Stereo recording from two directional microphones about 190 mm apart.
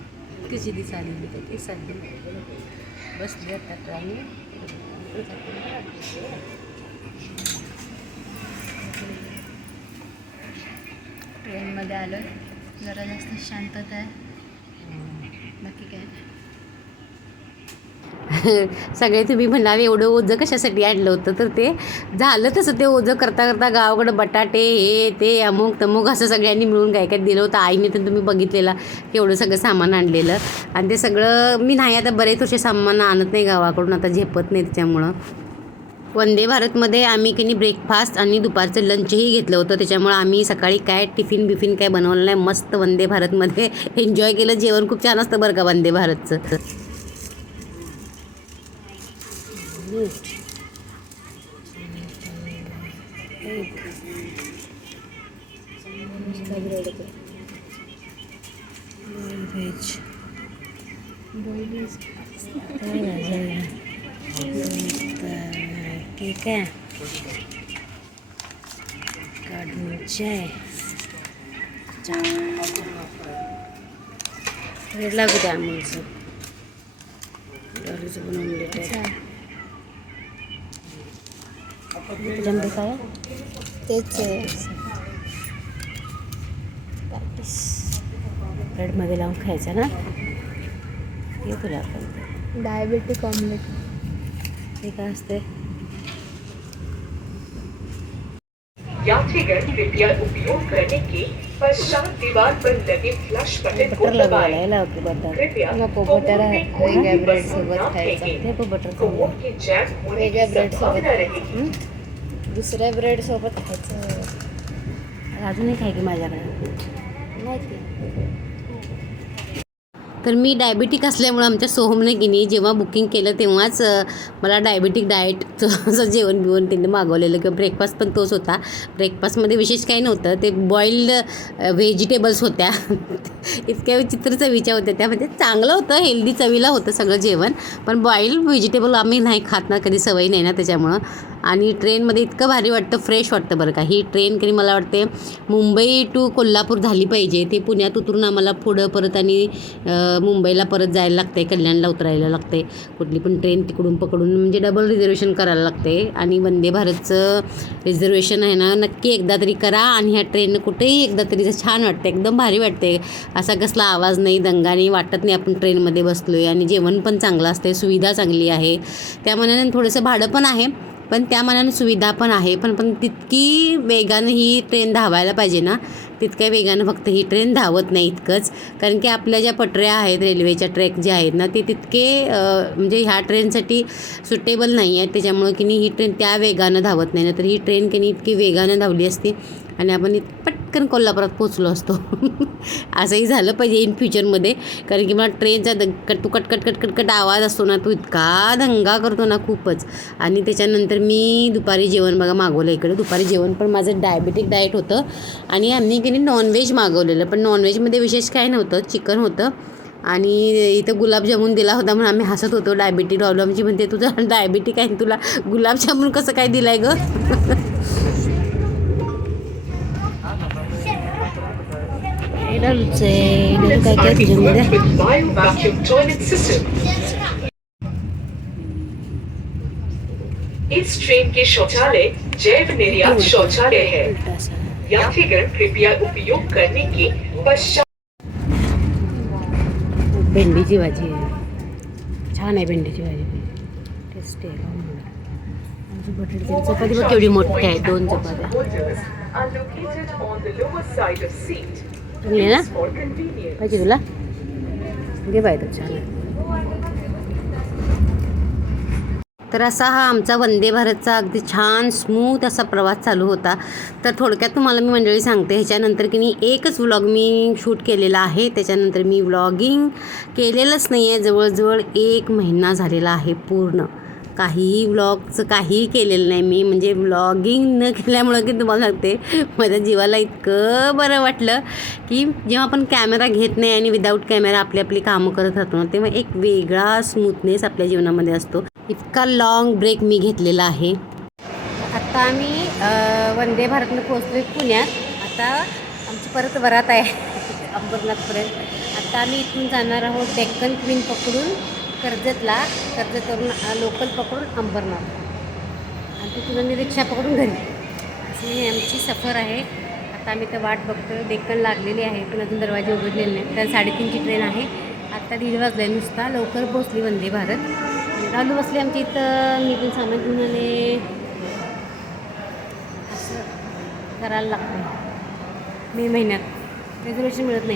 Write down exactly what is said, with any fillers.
कशी दिसाली तर ते सध्या बसले जातात आणि ट्रेनमध्ये आलो जरा जास्त शांतता आहे बाकी काय. सगळे तुम्ही म्हणावे एवढं ओझं कशासाठी आणलं होतं तर ते झालं तसं. ते ओझं करता करता गावाकडं बटाटे हे ते अमुक तमुक असं सगळ्यांनी मिळून काय काय दिलं होतं. आईने तर तुम्ही बघितलेलं एवढं सगळं सामान आणलेलं आणि ते सगळं मी नाही आता बरेच वर्षे सामान आणत नाही गावाकडून आता झेपत नाही त्याच्यामुळं. वंदे भारतमध्ये आम्ही की नाही ब्रेकफास्ट आणि दुपारचं लंचही घेतलं होतं त्याच्यामुळं आम्ही सकाळी काय टिफिन बिफिन काय बनवलं नाही. मस्त वंदे भारतमध्ये एन्जॉय केलं. जेवण खूप छान असतं बरं का वंदे भारतचं. व्हेज ठीक आहे. काढून चाय रेड लागू द्या आमचं डाळीचं बनवून देते. जंबे काय तेच ब्रेडमध्ये लावून खायचं ना. हे तुला आपण डायबेटिक ऑमलेट हे काय असते. यात्रीगण कृपया उपयोग करने के पश्चात दीवार पर लगे फ्लश बटन को दबाएं. कृपया बटर वेगळ्या ब्रेड सोबत खायचं. हे पण बटर वेगळ्या ब्रेड सोबत दुसऱ्या ब्रेड सोबत खायचं. अजूनही खाय की माझ्याकडे माहिती. तर मी डायबिटिक असल्यामुळं आमच्या सोहमने की नाही जेव्हा बुकिंग केलं तेव्हाच मला डायबिटिक डाएटचं असं जेवण बिवण त्यांनी मागवलेलं किंवा ब्रेकफास्ट पण तोच होता. ब्रेकफास्टमध्ये विशेष काही नव्हतं. ते बॉईल्ड व्हेजिटेबल्स होत्या इतक्या विचित्र चवीच्या होत्या. त्यामध्ये चांगलं होतं हेल्दी चवीला होतं सगळं जेवण पण बॉईल्ड व्हेजिटेबल आम्ही नाही खात ना कधी सवय नाही ना त्याच्यामुळं. आणि ट्रेनमध्ये इतकं भारी वाटतं फ्रेश वाटतं बरं का. ही ट्रेन की मला वाटते मुंबई टू कोल्हापूर झाली पाहिजे. ते पुण्यात उतरून आम्हाला पुढं परत आणि मुंबईला परत जायला लागते कल्याणला उतरायला लागते. कुठली पण ट्रेन तिकडून पकडून म्हणजे डबल रिझर्वेशन करायला लागते. आणि वंदे भारतचं रिझर्वेशन आहे ना नक्की एकदा तरी करा. आणि ह्या ट्रेननं कुठेही एकदा तरी छान वाटते एकदम भारी वाटते. असा कसला आवाज नाही दंगा नाही वाटत नाही आपण ट्रेनमध्ये बसलो आहे. आणि जेवण पण चांगलं असते सुविधा चांगली आहे. त्या मनाने थोडंसं भाडं पण आहे पण त्या मनाने सुविधा पण आहे. पण पण तितकी वेगानं ही ट्रेन धावायला पाहिजे ना तितक्या वेगानं फक्त ही ट्रेन धावत नाही इतकंच, कारण की आपल्या ज्या पटऱ्या आहेत रेल्वेच्या ट्रॅक जे आहेत ना ते तितके म्हणजे ह्या ट्रेनसाठी सुटेबल नाही आहेत, त्याच्यामुळं की नाही ही ट्रेन त्या वेगानं धावत नाही ना, तर ही ट्रेन की नाही इतकी वेगानं धावली असती आणि आपण पटकन कोल्हापुरात पोचलो असतो असंही झालं पाहिजे इन फ्युचरमध्ये, कारण की मला ट्रेनचा द कट कटकट कटकटकट आवाज असतो ना तो इतका दंगा करतो ना खूपच. आणि त्याच्यानंतर मी दुपारी जेवण बघा मागवलं इकडे. दुपारी जेवण पण माझं डायबेटिक डाएट होतं आणि आम्ही की नाही नॉनव्हेज मागवलेलं, पण नॉनव्हेजमध्ये विशेष काय नव्हतं, चिकन होतं आणि इथं गुलाबजामुन दिला होता म्हणून आम्ही हसत होतो. डायबिटीक प्रॉब्लेमची म्हणते तुझं डायबिटीक आहे तुला गुलाबजामुन कसं काय दिलं आहे गं. काय काय तुझ्यामध्ये इस ट्रेन के शौचालय जैव निर्यात शौचालय है, यात्रीगण कृपया उपयोग करने के पश्चात. भेंडीची भाजी आहे, छान आहे भेंडीची भाजी, टेस्टी आहे. बटाट्याची चपाती बघ केवढी मोठी आहे, दोन चपात्या ना पाहिजे तुला घे पाहिजे छान. तर असा हा आमचा वंदे भारतचा अगदी छान स्मूथ असा प्रवास चालू होता. तर थोडक्यात तुम्हाला मी मंडळी सांगते, ह्याच्यानंतर की नाही एकच व्लॉग मी शूट केलेला आहे, त्याच्यानंतर मी व्लॉगिंग केलेलंच नाही आहे. जवळजवळ एक महिना झालेला आहे पूर्ण, काहीही व्लॉगचं काहीही केलेलं नाही मी, म्हणजे व्लॉगिंग न केल्यामुळं की तुम्हाला सांगते माझ्या जीवाला इतकं बरं वाटलं की जेव्हा आपण कॅमेरा घेत नाही आणि विदाऊट कॅमेरा आपली आपली कामं करत राहतो ना, तेव्हा एक वेगळा स्मूथनेस आपल्या जीवनामध्ये असतो. इतका लाँग ब्रेक मी घेतलेला आहे. आता आम्ही वंदे भारतनं पोहोचलो पुण्यात. आता आमची परत वरात आहे अंबरनाथपर्यंत. आता आम्ही इथून जाणार आहोत डेक्कन क्वीन पकडून कर्जतला, कर्जतवरून लोकल पकडून अंबरनाथ आणि तिथून आम्ही रिक्षा पकडून घरी. अशी आमची सफर आहे. आता आम्ही तर वाट बघतो, डेक्कन लागलेली आहे पण अजून दरवाजे उघडलेले नाही, कारण साडेतीनची ट्रेन आहे. आत्ता दीड वाजला नुसता, लवकर पोचली वंदे भारत. चालू बसली आमची इथं, मी पण सामान घेऊन आले. असं करायला लागतं मे महिन्यात, रिझर्वेशन मिळत नाही.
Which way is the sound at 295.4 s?
5° left (ahead or behind).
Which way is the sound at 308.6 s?
5° left (ahead or behind).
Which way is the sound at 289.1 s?
20° left (ahead or behind).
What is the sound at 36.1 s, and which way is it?
Speech, 10° left (ahead or behind).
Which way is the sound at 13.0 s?
5° left (ahead or behind).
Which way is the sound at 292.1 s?
10° left (ahead or behind).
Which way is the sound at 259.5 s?
15° left (ahead or behind).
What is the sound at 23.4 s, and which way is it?
Speech, 15° left (ahead or behind).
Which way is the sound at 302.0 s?
5° left (ahead or behind).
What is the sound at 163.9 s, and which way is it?
A woman's voice, 20° left (ahead or behind).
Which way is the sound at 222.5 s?
Centre (ahead or behind).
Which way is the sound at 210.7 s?
15° left (ahead or behind).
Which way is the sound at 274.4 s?
15° left (ahead or behind).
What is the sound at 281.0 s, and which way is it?
A woman's voice, 5° left (ahead or behind).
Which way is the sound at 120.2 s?
20° left (ahead or behind).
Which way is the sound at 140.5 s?
20° left (ahead or behind).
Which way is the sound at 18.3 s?
20° left (ahead or behind).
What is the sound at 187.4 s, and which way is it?
A woman's voice, 15° left (ahead or behind).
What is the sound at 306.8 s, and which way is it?
A woman's voice, 10° left (ahead or behind).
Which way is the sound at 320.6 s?
35° right (ahead or behind).